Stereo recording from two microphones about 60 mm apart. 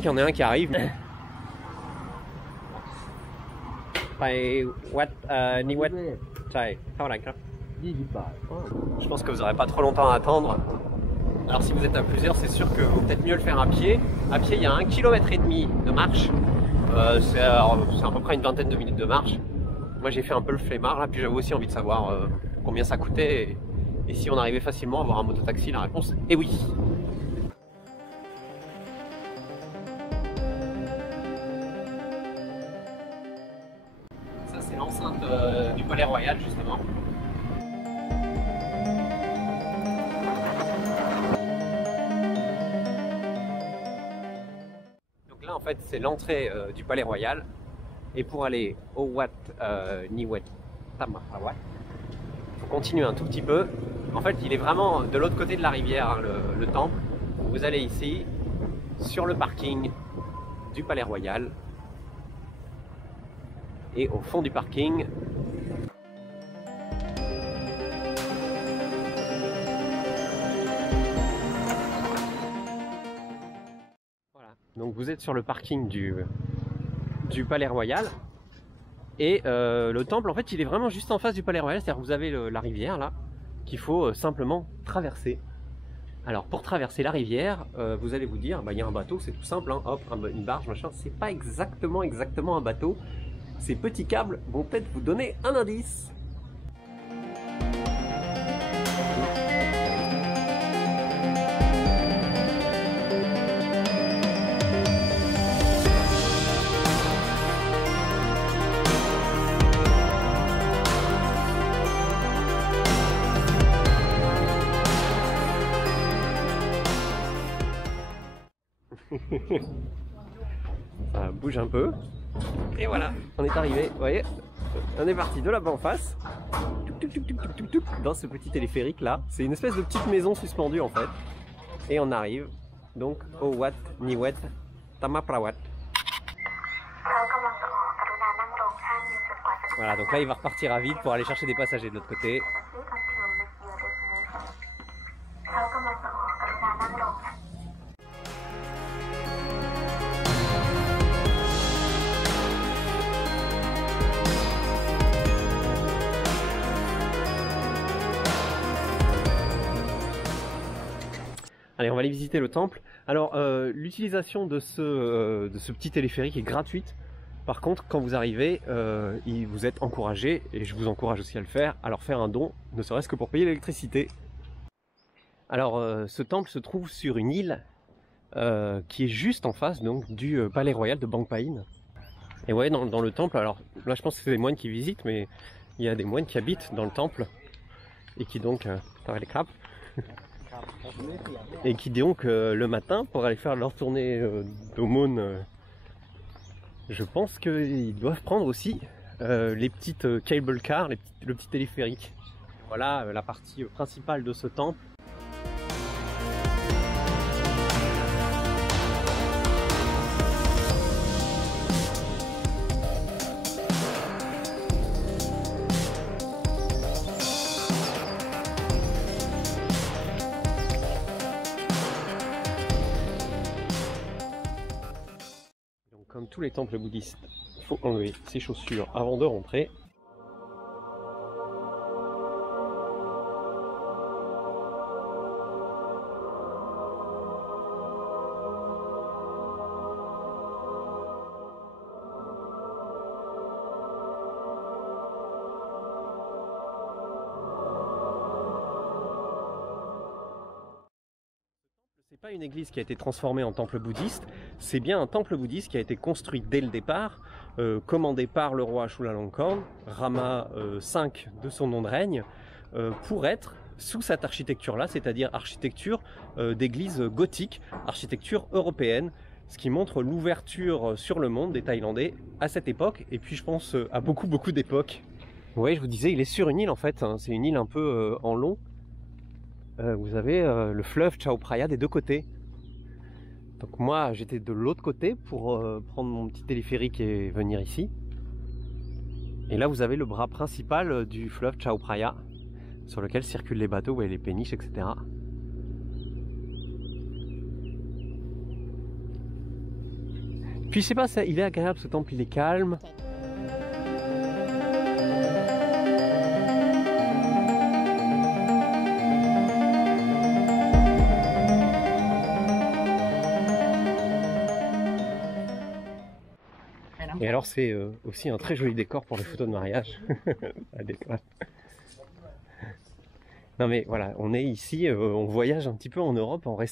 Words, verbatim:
Il y en a un qui arrive.ไปวัดนิเวศใช่เท่าไหร่ครับ Je pense que vous n'aurez pas trop longtemps à attendre. Alors si vous êtes à plusieurs, c'est sûr que vaut peut-être mieux le faire à pied. À pied, il y a un kilomètre et demi de marche. Euh, c'est à peu près une vingtaine de minutes de marche. Moi j'ai fait un peu le flemmard là, puis j'avais aussi envie de savoir euh, combien ça coûtait et, et si on arrivait facilement à avoir un mototaxi. La réponse est oui. Ça c'est l'enceinte euh, du Palais Royal justement. En fait, c'est l'entrée euh, du Palais Royal. Et pour aller au Wat euh, Niwet Tamahawat, il faut continuer un tout petit peu. En fait, il est vraiment de l'autre côté de la rivière, hein, le, le temple. Vous allez ici, sur le parking du Palais Royal. Et au fond du parking, donc vous êtes sur le parking du, du Palais Royal et euh, le temple en fait il est vraiment juste en face du Palais Royal, c'est-à-dire que vous avez le, la rivière là qu'il faut euh, simplement traverser. Alors pour traverser la rivière, euh, vous allez vous dire, bah, y a un bateau, c'est tout simple, hein, hop, un, une barge, machin, c'est pas exactement exactement un bateau. Ces petits câbles vont peut-être vous donner un indice. Ça bouge un peu et voilà, on est arrivé, vous voyez, on est parti de là-bas en face dans ce petit téléphérique là. C'est une espèce de petite maison suspendue en fait et on arrive donc au Wat Niwet Tamahawat. Voilà, donc là il va repartir à vide pour aller chercher des passagers de l'autre côté. Allez, on va aller visiter le temple. Alors, euh, l'utilisation de ce, euh, de ce petit téléphérique est gratuite. Par contre, quand vous arrivez, euh, vous êtes encouragé, et je vous encourage aussi à le faire, à leur faire un don, ne serait-ce que pour payer l'électricité. Alors euh, ce temple se trouve sur une île euh, qui est juste en face donc du euh, palais royal de Bangpa-in. Et ouais, dans, dans le temple, alors là je pense que c'est des moines qui visitent, mais il y a des moines qui habitent dans le temple et qui donc, euh, les crabes, et qui donc euh, le matin pour aller faire leur tournée euh, d'aumône, euh, je pense qu'ils doivent prendre aussi euh, les petites euh, cable cars, les petits, le petit téléphérique. Voilà euh, la partie euh, principale de ce temple. Comme tous les temples bouddhistes, il faut enlever ses chaussures avant de rentrer. C'est pas une église qui a été transformée en temple bouddhiste, c'est bien un temple bouddhiste qui a été construit dès le départ, euh, commandé par le roi Chulalongkorn, Rama euh, cinq de son nom de règne, euh, pour être sous cette architecture-là, c'est-à-dire architecture euh, d'église gothique, architecture européenne, ce qui montre l'ouverture sur le monde des Thaïlandais à cette époque, et puis je pense à beaucoup beaucoup d'époques. Oui, je vous disais, il est sur une île en fait, hein, c'est une île un peu euh, en long. Euh, vous avez euh, le fleuve Chao Phraya des deux côtés. Donc moi j'étais de l'autre côté pour euh, prendre mon petit téléphérique et venir ici. Et là vous avez le bras principal du fleuve Chao Phraya sur lequel circulent les bateaux, vous voyez les péniches, et cetera. Puis je sais pas, il est agréable ce temple, il est calme. Et alors c'est euh, aussi un très joli décor pour les photos de mariage. Non mais voilà, on est ici, euh, on voyage un petit peu en Europe en restant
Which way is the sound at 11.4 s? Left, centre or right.
Left.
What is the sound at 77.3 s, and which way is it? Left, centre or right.
Speech, centre.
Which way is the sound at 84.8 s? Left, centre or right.
Centre.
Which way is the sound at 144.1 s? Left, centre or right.
Right.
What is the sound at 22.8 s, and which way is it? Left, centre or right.
Speech, centre.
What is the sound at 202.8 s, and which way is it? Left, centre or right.
Speech, centre.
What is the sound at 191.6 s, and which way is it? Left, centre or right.
Speech, centre.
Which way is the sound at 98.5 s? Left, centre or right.
Centre.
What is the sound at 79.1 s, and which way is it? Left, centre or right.
Speech, centre.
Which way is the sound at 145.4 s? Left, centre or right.
Right.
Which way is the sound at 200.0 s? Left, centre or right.
Left.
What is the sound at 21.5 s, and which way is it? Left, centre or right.
Speech, centre.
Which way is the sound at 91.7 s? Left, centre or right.
Centre.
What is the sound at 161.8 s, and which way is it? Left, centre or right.
Speech, centre.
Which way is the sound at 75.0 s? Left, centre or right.
Left.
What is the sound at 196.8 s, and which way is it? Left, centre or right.
Speech, left.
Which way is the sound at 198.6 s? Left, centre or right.
Centre.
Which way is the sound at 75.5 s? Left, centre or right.
Centre.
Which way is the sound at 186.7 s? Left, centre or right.
Centre.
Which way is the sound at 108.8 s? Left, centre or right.
Centre.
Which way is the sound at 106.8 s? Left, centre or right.
Centre.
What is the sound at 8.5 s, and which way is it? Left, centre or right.
Speech, left.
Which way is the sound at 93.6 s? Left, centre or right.
Centre.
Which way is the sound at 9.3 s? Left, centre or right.
Centre.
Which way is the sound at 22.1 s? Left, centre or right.
Centre.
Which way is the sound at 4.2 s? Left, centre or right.
Centre.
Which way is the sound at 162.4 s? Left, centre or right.
Left.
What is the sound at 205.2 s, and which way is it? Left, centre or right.
Music, centre.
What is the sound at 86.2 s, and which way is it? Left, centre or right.
Speech, centre.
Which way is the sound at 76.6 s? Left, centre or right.
Left.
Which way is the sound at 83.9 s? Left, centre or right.
Centre.